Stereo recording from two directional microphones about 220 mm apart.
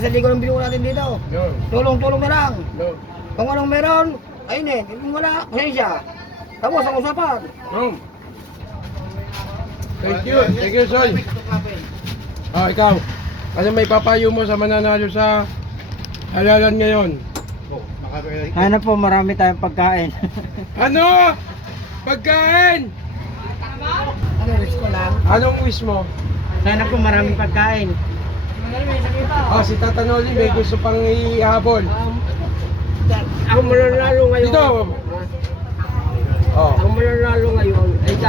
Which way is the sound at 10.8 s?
25° left (ahead or behind).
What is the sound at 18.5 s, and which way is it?
Speech, 30° left (ahead or behind).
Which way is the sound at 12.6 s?
20° left (ahead or behind).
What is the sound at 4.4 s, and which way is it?
Speech, 15° left (ahead or behind).